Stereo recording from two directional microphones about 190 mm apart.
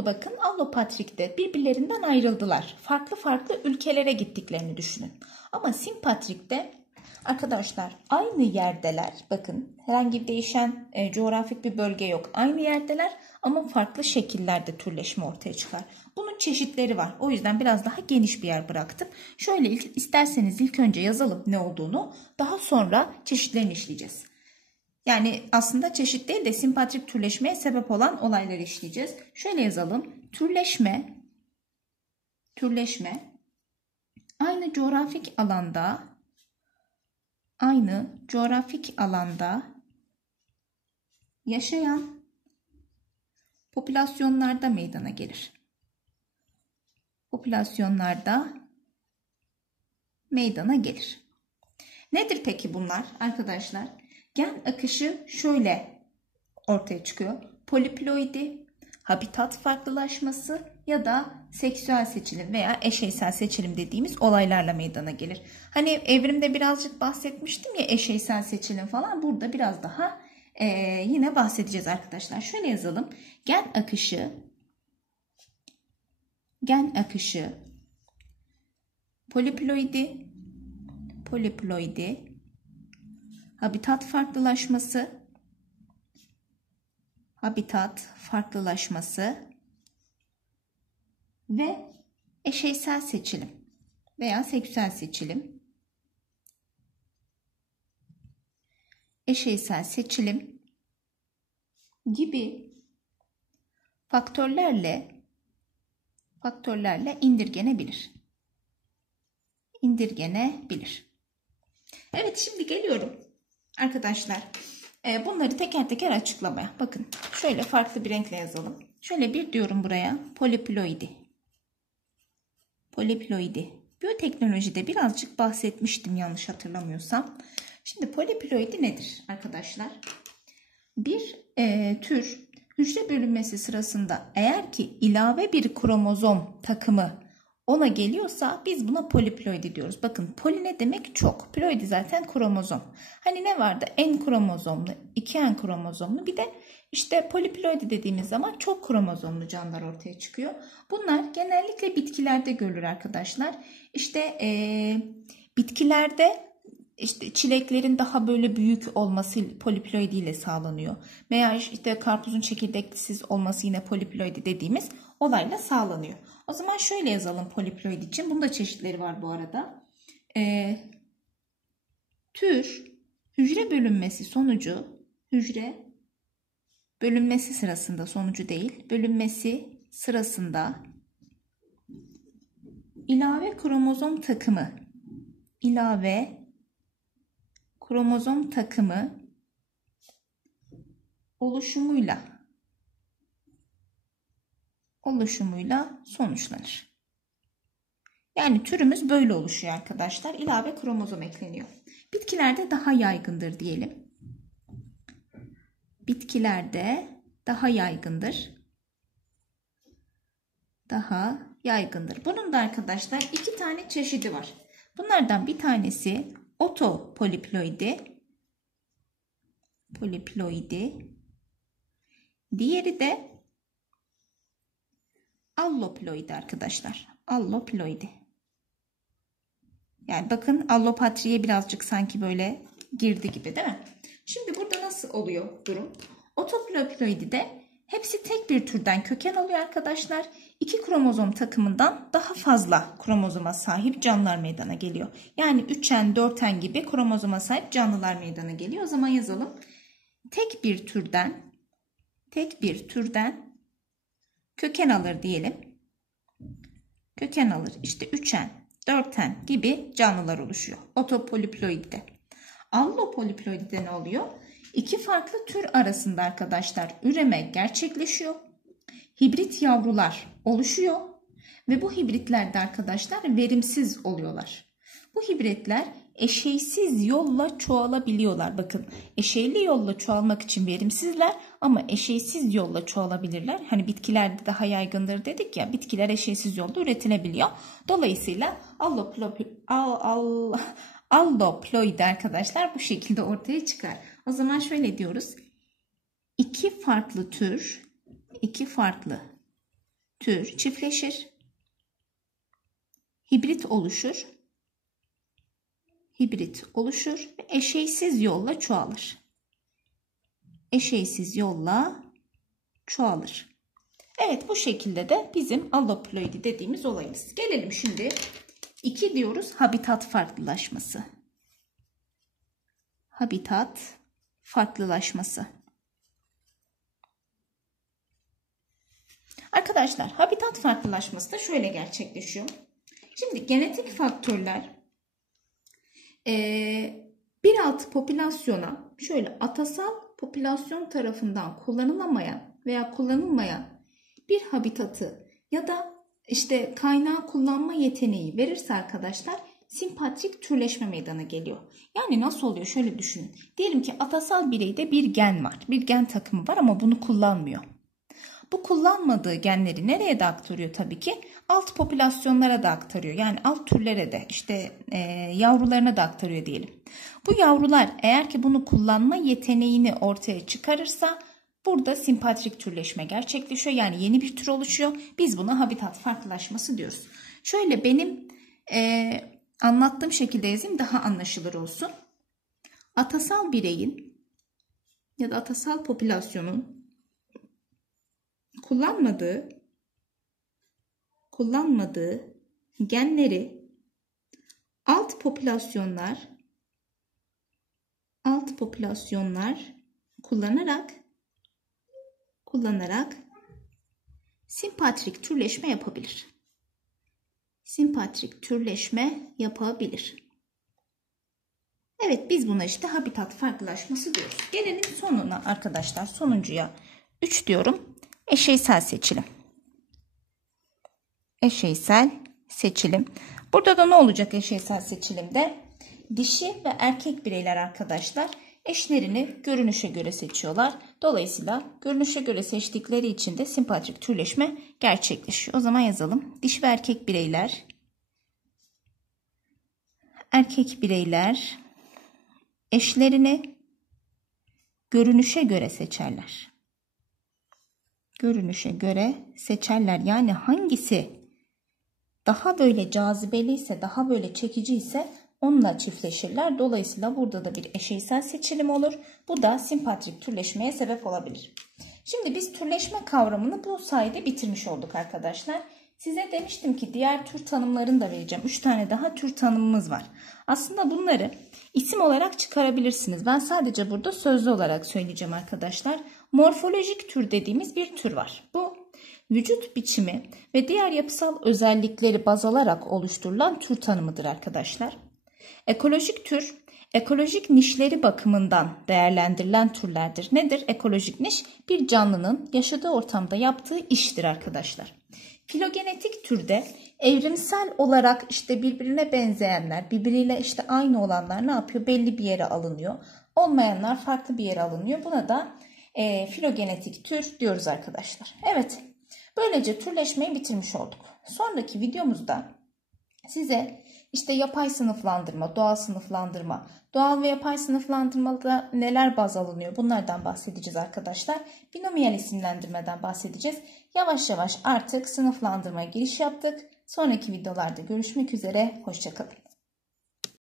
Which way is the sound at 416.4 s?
40° right (ahead or behind).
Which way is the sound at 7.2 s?
20° right (ahead or behind).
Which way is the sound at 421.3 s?
55° right (ahead or behind).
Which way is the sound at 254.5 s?
50° right (ahead or behind).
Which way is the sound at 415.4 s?
25° right (ahead or behind).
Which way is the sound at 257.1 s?
50° right (ahead or behind).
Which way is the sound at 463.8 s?
30° right (ahead or behind).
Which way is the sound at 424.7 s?
30° right (ahead or behind).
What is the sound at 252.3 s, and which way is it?
A woman's voice, 50° right (ahead or behind).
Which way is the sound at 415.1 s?
40° right (ahead or behind).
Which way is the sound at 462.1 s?
20° right (ahead or behind).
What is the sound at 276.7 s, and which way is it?
A woman's voice, 45° right (ahead or behind).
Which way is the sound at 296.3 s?
50° right (ahead or behind).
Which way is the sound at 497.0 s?
20° right (ahead or behind).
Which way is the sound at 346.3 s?
45° right (ahead or behind).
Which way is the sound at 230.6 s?
50° right (ahead or behind).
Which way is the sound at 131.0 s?
50° right (ahead or behind).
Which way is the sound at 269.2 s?
45° right (ahead or behind).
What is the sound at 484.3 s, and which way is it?
Speech, 35° right (ahead or behind).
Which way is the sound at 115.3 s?
40° right (ahead or behind).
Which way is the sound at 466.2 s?
40° right (ahead or behind).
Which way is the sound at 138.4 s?
45° right (ahead or behind).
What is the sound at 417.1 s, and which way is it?
A woman's voice, 55° right (ahead or behind).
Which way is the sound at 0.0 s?
40° right (ahead or behind).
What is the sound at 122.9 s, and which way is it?
Speech, 50° right (ahead or behind).